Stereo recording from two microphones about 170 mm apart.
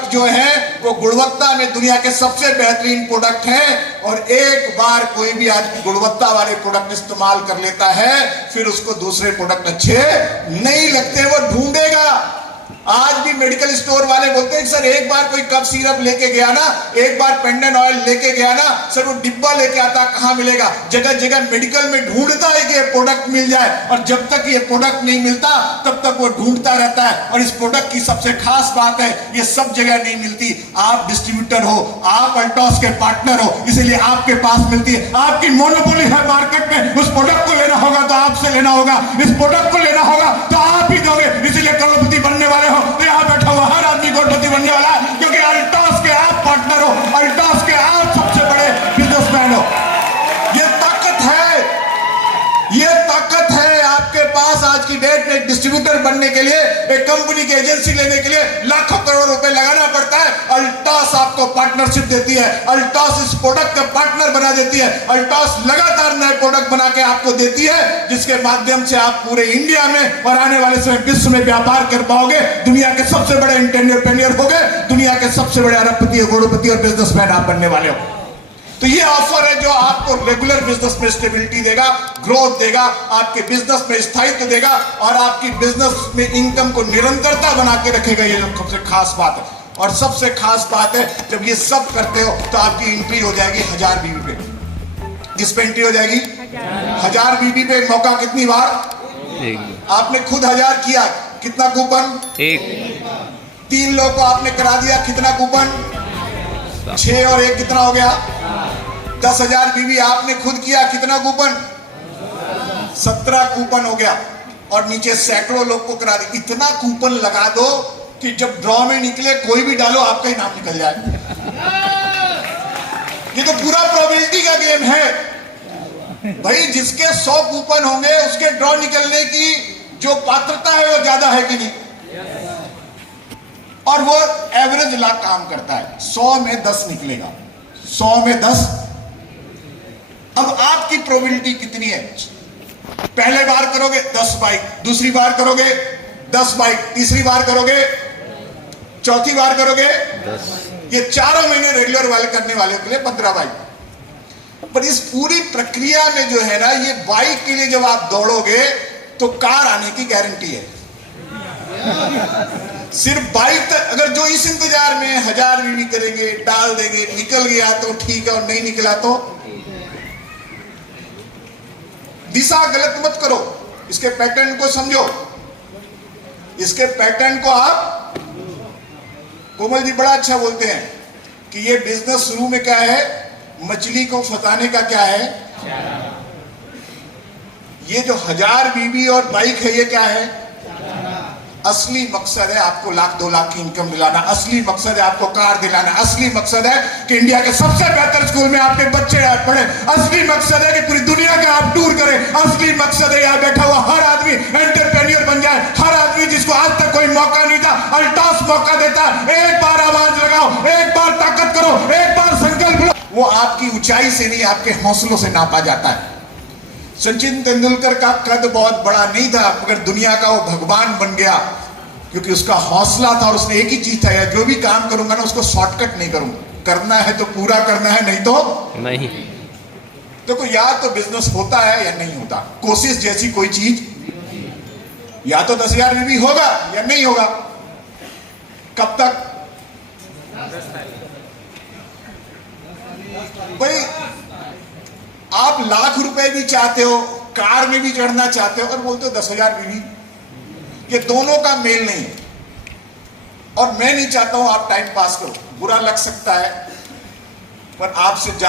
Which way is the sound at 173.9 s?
30° right (ahead or behind).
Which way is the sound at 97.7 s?
30° right (ahead or behind).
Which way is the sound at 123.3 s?
35° right (ahead or behind).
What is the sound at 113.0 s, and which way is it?
A man's voice, 40° right (ahead or behind).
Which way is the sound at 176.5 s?
30° right (ahead or behind).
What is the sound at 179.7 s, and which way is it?
A man's voice, 30° right (ahead or behind).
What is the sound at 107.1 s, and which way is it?
A man's voice, 35° right (ahead or behind).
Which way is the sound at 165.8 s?
30° right (ahead or behind).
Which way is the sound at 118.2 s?
30° right (ahead or behind).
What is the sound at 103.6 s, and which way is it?
A man's voice, 35° right (ahead or behind).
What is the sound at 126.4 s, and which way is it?
A man's voice, 35° right (ahead or behind).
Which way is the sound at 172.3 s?
30° right (ahead or behind).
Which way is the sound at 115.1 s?
35° right (ahead or behind).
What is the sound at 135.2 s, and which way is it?
A man's voice, 35° right (ahead or behind).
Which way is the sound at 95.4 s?
35° right (ahead or behind).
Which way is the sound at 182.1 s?
30° right (ahead or behind).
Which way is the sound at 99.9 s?
35° right (ahead or behind).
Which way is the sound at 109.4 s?
35° right (ahead or behind).